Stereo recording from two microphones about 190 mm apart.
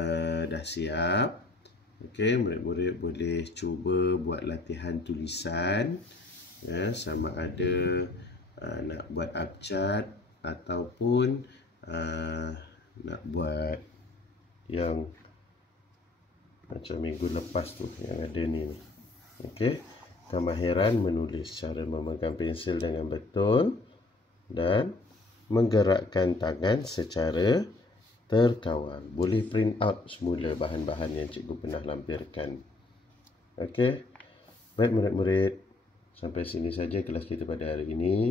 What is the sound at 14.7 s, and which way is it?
Speech, 30° left (ahead or behind).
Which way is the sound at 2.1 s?
65° left (ahead or behind).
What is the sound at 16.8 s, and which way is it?
Speech, 30° left (ahead or behind).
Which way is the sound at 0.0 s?
65° left (ahead or behind).